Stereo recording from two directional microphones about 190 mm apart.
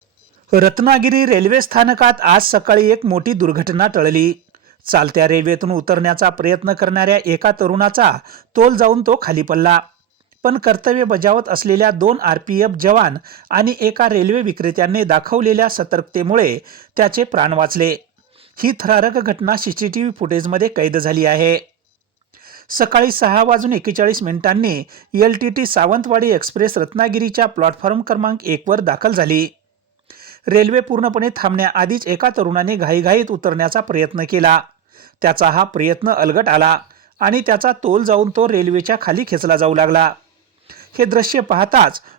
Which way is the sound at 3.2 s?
50° right (ahead or behind).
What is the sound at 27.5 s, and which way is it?
Speech, 35° right (ahead or behind).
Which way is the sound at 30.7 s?
45° right (ahead or behind).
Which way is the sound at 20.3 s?
50° right (ahead or behind).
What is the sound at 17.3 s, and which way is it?
Speech, 30° right (ahead or behind).